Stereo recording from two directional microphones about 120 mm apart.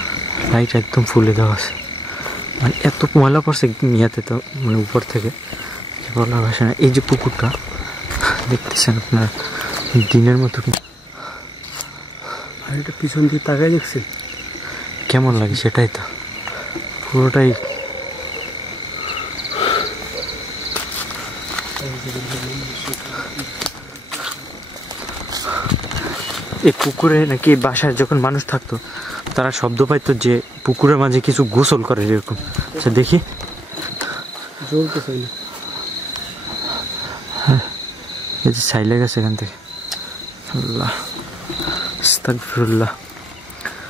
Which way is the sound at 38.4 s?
25° right (ahead or behind).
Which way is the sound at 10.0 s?
10° right (ahead or behind).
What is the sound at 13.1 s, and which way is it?
Speech, 20° left (ahead or behind).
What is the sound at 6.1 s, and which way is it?
Speech, 10° right (ahead or behind).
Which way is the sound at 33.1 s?
30° right (ahead or behind).